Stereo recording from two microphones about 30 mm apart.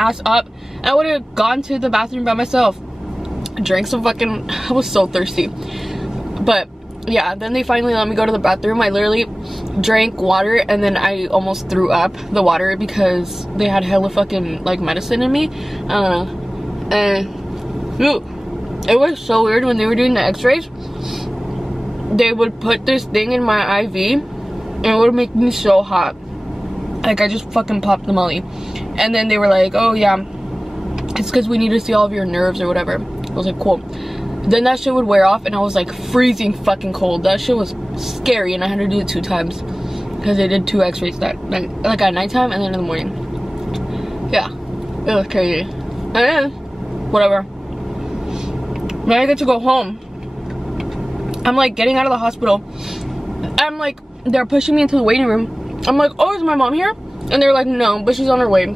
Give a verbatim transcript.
ass up and I would have gone to the bathroom by myself, drank some fucking, I was so thirsty. But yeah, then they finally let me go to the bathroom. I literally drank water and then I almost threw up the water because they had hella fucking like medicine in me. I don't know. And ew, it was so weird when they were doing the x-rays. They would put this thing in my I V and it would make me so hot. Like I just fucking popped the molly. And then they were like, oh yeah, it's because we need to see all of your nerves or whatever. I was like, cool. Then that shit would wear off and I was like freezing fucking cold. That shit was scary and I had to do it two times because they did two x-rays that night, like at nighttime and then in the morning. Yeah, it was crazy. And then whatever, then I get to go home. I'm like getting out of the hospital. I'm like, they're pushing me into the waiting room. I'm like, oh, is my mom here? And they're like, no, but she's on her way.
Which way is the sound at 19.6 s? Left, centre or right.
Centre.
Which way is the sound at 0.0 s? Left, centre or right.
Centre.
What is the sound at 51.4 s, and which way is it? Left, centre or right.
A woman's voice, centre.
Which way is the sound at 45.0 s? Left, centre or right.
Centre.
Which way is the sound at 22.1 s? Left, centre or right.
Centre.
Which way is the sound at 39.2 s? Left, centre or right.
Centre.